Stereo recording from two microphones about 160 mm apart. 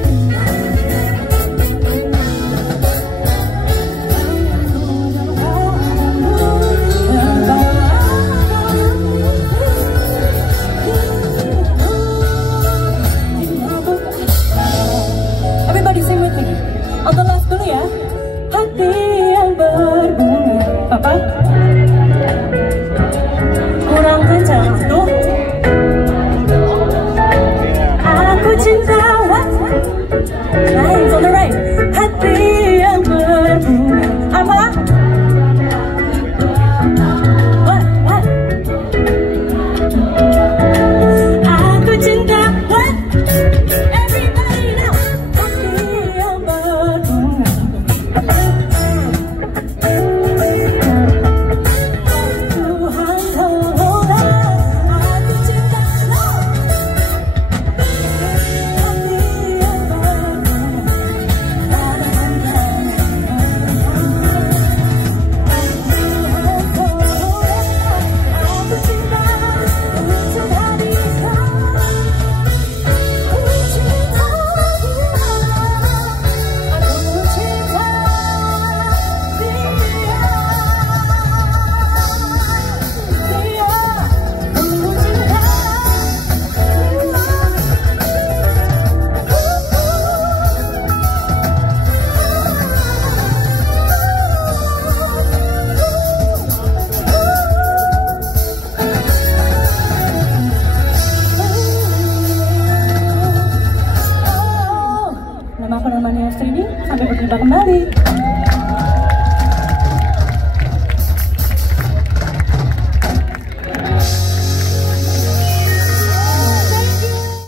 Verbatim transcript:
Aku namanya Astrini, sampai berjumpa kembali.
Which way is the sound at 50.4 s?
25° right (ahead or behind).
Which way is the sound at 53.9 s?
25° right (ahead or behind).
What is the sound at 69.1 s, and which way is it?
Music, 25° right (ahead or behind).